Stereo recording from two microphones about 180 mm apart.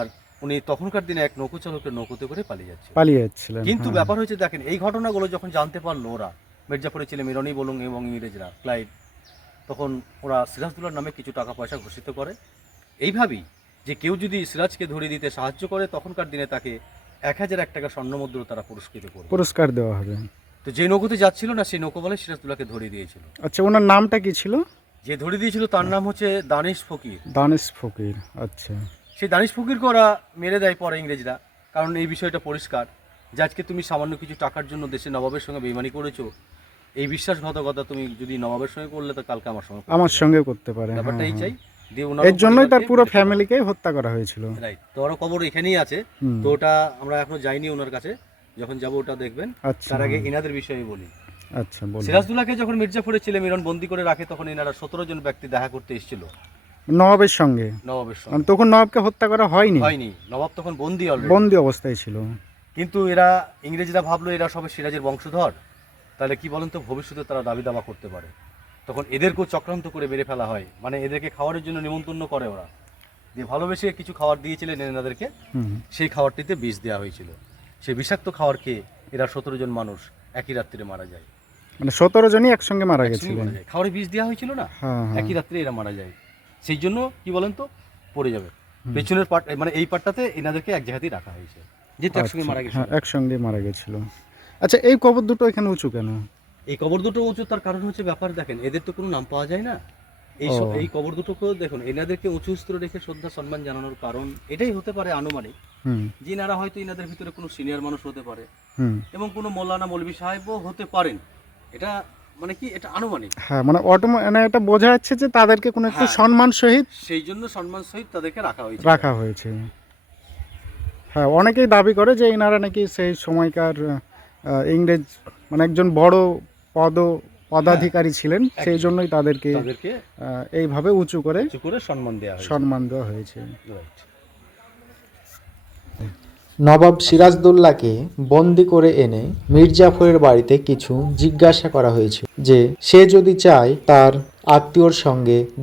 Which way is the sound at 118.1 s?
10° left (ahead or behind).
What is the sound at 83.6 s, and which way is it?
Speech, 35° left (ahead or behind).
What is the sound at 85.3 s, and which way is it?
Speech, 30° left (ahead or behind).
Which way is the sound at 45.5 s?
75° left (ahead or behind).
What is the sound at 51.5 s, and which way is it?
Speech, 15° left (ahead or behind).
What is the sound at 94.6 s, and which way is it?
Speech, 25° left (ahead or behind).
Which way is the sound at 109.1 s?
30° left (ahead or behind).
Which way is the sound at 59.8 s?
25° left (ahead or behind).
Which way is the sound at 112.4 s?
30° left (ahead or behind).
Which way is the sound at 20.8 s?
25° left (ahead or behind).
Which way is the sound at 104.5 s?
45° left (ahead or behind).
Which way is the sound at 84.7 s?
10° left (ahead or behind).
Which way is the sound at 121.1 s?
15° left (ahead or behind).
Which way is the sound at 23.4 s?
10° left (ahead or behind).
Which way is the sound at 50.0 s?
65° left (ahead or behind).